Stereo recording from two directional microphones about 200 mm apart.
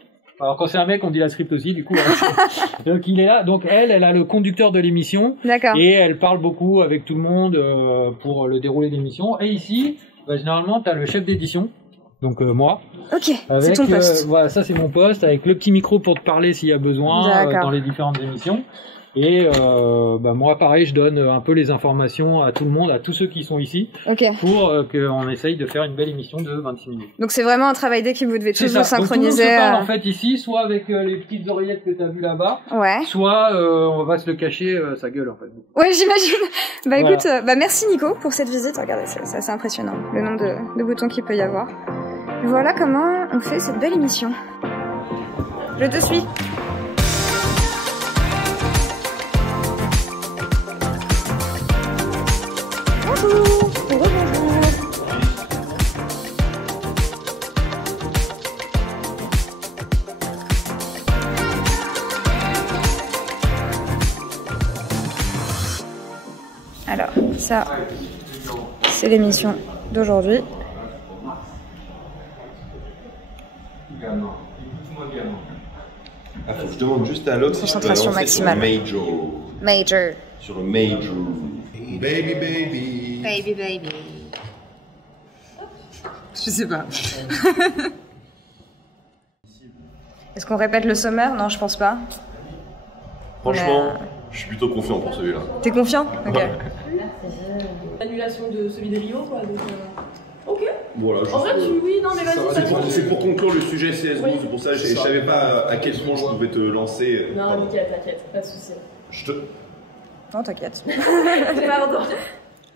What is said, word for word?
Alors quand c'est un mec, on dit la striptease du coup. Donc il est là. Donc elle, elle a le conducteur de l'émission. D'accord. Et elle parle beaucoup avec tout le monde euh, pour le déroulé de l'émission. Et ici, bah, généralement, t'as le chef d'édition. Donc euh, moi. Ok. C'est ton poste. Euh, voilà, ça c'est mon poste avec le petit micro pour te parler s'il y a besoin euh, dans les différentes émissions. Et euh, bah moi pareil, je donne un peu les informations à tout le monde, à tous ceux qui sont ici, okay. pour euh, qu'on essaye de faire une belle émission de vingt-six minutes. Donc c'est vraiment un travail d'équipe, vous devez tous vous synchroniser. Donc, tout le monde se parle, en fait ici, soit avec euh, les petites oreillettes que tu as vues là-bas, ouais. soit euh, on va se le cacher, euh, sa gueule en fait. Ouais, j'imagine. Bah voilà. écoute, euh, bah merci Nico pour cette visite. Regardez, c'est assez impressionnant le nombre de, de boutons qu'il peut y avoir. Voilà comment on fait cette belle émission. Je te suis. Bonjour, bonjour. Alors, ça, c'est l'émission d'aujourd'hui. Ah, faut que je demande juste à l'autre si je peux lancer sur le Major. Major. Sur le Major. Baby, baby. Baby, baby. Je sais pas. Est-ce qu'on répète le sommaire? Non, je pense pas. Franchement, Mais... je suis plutôt confiant pour celui-là. T'es confiant? Ok. Ouais. L'annulation de celui de Rio, quoi. Donc, euh... Ok. Voilà, en vrai, tu... oui, non, mais vas-y. C'est pour conclure le sujet C S G O, oui. C'est pour ça que je savais pas à quel moment je pouvais te lancer. Non, nickel, t'inquiète, pas de soucis. Je te... Non, t'inquiète. Pardon.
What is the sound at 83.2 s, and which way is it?
A woman's voice, centre (ahead or behind).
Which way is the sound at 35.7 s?
5° right (ahead or behind).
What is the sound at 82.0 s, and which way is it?
Mantra, 50° right (ahead or behind).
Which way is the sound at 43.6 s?
5° left (ahead or behind).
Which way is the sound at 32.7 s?
Centre (ahead or behind).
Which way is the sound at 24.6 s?
30° left (ahead or behind).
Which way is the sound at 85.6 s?
30° left (ahead or behind).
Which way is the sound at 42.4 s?
15° right (ahead or behind).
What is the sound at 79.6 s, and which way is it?
A woman's voice, 15° right (ahead or behind).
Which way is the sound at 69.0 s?
10° right (ahead or behind).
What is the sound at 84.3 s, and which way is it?
Music, 50° right (ahead or behind).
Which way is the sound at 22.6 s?
45° left (ahead or behind).